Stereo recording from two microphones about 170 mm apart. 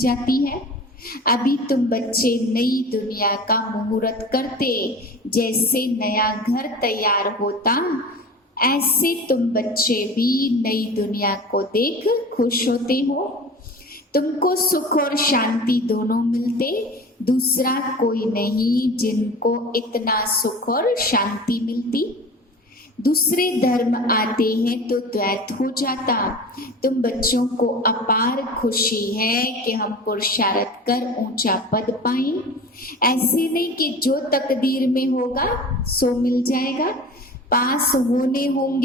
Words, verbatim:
जाती है। अभी तुम बच्चे नई दुनिया का मुहूर्त करते, जैसे नया घर तैयार होता, ऐसे तुम बच्चे भी नई दुनिया को देख खुश होते हो। तुमको सुख और शांति दोनों मिलते, दूसरा कोई नहीं जिनको इतना सुख और शांति मिलती। दूसरे धर्म आते हैं तो द्वैत हो जाता। तुम बच्चों को अपार खुशी है कि हम पुरुषार्थ कर ऊंचा पद पाएं। ऐसे नहीं कि जो तकदीर में होगा सो मिल जाएगा, पास होने होंगे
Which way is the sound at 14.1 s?
60° left (ahead or behind).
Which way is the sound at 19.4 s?
60° left (ahead or behind).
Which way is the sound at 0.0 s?
60° left (ahead or behind).